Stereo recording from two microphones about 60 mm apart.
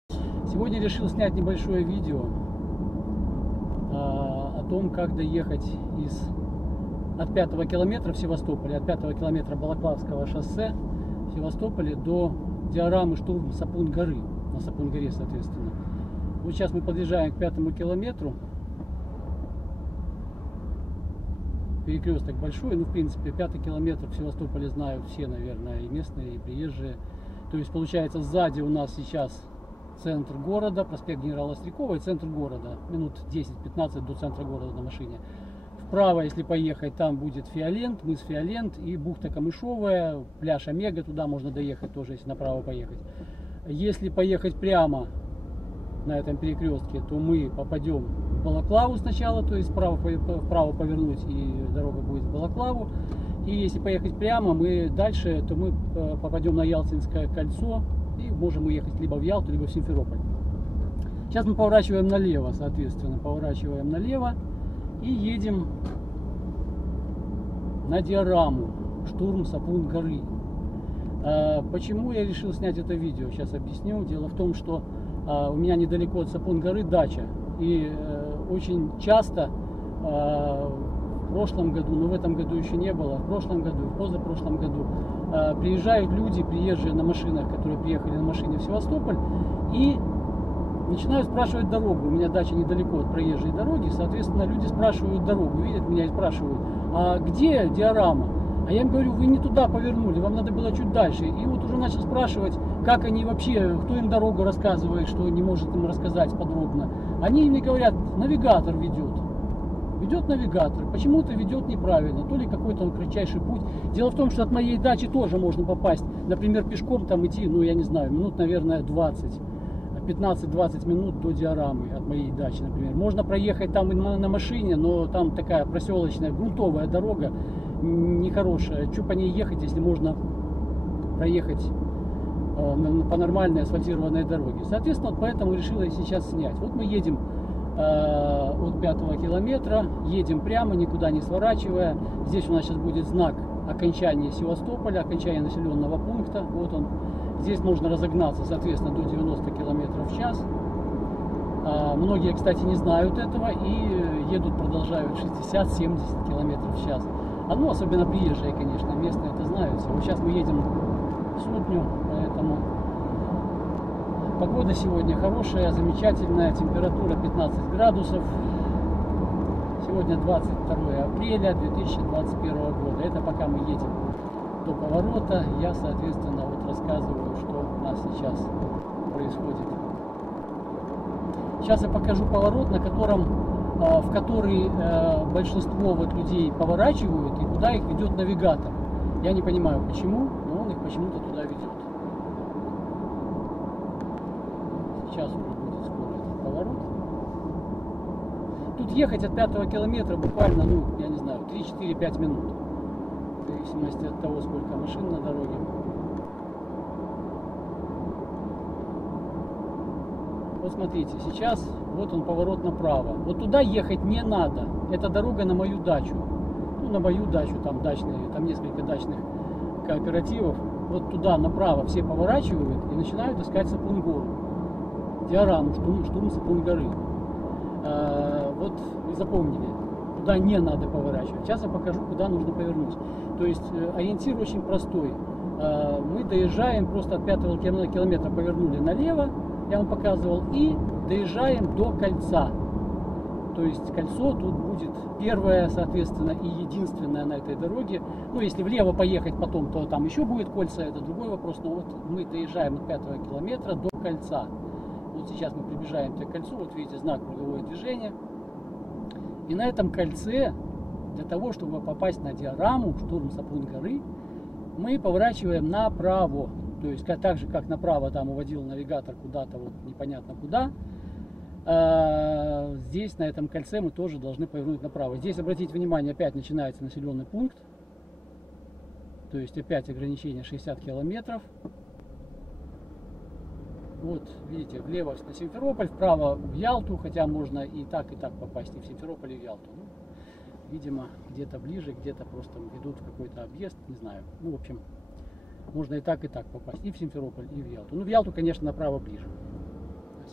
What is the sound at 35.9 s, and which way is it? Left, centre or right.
Speech, centre.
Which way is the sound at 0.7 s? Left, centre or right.
Centre.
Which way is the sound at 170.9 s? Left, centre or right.
Centre.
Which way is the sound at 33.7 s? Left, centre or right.
Centre.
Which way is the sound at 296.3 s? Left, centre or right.
Centre.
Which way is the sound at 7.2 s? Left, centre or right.
Centre.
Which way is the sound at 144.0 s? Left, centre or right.
Centre.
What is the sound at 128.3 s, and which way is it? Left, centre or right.
Speech, centre.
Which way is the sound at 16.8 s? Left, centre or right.
Centre.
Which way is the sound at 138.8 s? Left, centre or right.
Centre.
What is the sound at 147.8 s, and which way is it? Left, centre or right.
Speech, centre.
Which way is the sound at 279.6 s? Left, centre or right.
Centre.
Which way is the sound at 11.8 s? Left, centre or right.
Centre.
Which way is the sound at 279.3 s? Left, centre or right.
Centre.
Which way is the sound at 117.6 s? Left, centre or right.
Centre.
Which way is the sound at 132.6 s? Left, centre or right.
Centre.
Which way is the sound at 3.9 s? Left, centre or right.
Centre.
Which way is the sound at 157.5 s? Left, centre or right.
Centre.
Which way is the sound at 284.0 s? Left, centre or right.
Centre.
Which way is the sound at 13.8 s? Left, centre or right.
Centre.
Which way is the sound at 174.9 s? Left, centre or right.
Centre.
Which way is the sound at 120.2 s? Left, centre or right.
Centre.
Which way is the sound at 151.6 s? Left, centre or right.
Centre.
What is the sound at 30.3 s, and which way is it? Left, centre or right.
Speech, centre.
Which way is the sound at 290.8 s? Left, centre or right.
Centre.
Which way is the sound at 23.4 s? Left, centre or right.
Centre.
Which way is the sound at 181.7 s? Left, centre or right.
Centre.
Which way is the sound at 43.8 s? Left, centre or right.
Centre.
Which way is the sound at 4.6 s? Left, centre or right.
Centre.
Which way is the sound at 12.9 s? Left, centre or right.
Centre.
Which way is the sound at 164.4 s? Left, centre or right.
Centre.